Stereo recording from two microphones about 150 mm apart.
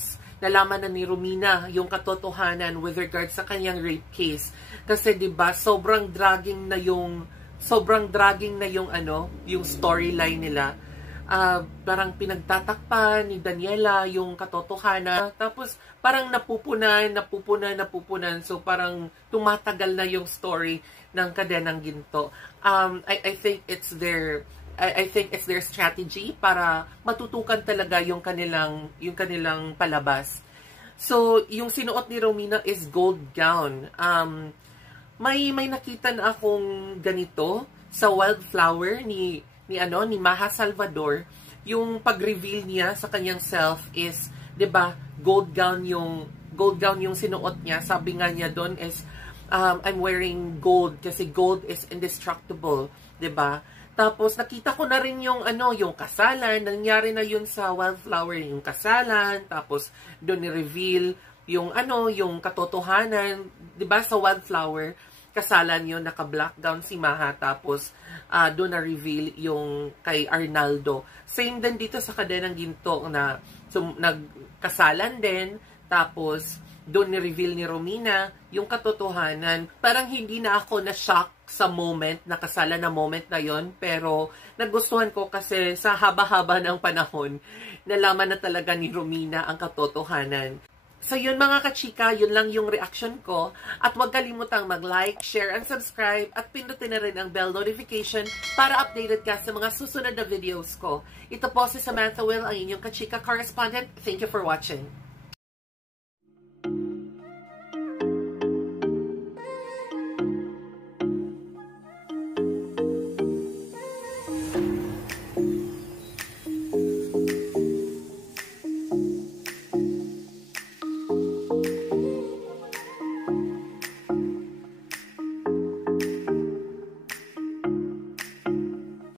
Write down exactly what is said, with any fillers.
nalaman na ni Romina yung katotohanan with regard sa kanyang rape case. Kasi 'di ba, sobrang dragging na yung sobrang dragging na yung ano, yung storyline nila. Uh, parang pinagtatakpan ni Daniela yung katotohanan. Tapos parang napupunan, napupunan, napupunan. So parang tumatagal na yung story ng Kadenang Ginto. Um, I, I think it's their I, I think it's their strategy para matutukan talaga yung kanilang yung kanilang palabas. So yung sinuot ni Romina is gold gown. Um, may may nakita na akong ganito sa Wildflower ni ni ano ni Maha Salvador. Yung pag-reveal niya sa kanyang self is, 'di ba, gold gown yung gold gown yung sinuot niya. Sabi nga niya doon is um, I'm wearing gold kasi gold is indestructible, 'di ba? Tapos nakita ko na rin yung ano, yung kasalan, nangyari na yun sa Wildflower, yung kasalan, tapos doon ni-reveal yung ano, yung katotohanan, 'di ba, sa Wildflower. Kasalan yun, naka-black gown si Maha, tapos uh, doon na-reveal yung kay Arnaldo. Same din dito sa Kadenang Ginto na so, nagkasalan din, tapos doon ni-reveal ni Romina yung katotohanan. Parang hindi na ako na-shock sa moment, nakasalan na moment na yon, pero nagustuhan ko kasi sa haba-haba ng panahon, nalaman na talaga ni Romina ang katotohanan. So yun mga kachika, yun lang yung reaction ko. At huwag kalimutang mag-like, share, and subscribe. At pindutin na rin ang bell notification para updated ka sa mga susunod na videos ko. Ito po si Samantha Will, ang inyong kachika correspondent. Thank you for watching.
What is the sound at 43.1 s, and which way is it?
Speech, 10° left (ahead or behind).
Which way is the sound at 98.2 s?
Centre (ahead or behind).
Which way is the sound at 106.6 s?
Centre (ahead or behind).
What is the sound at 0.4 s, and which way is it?
Speech, 10° left (ahead or behind).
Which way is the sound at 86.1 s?
10° left (ahead or behind).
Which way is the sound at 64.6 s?
10° left (ahead or behind).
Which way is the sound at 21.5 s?
10° left (ahead or behind).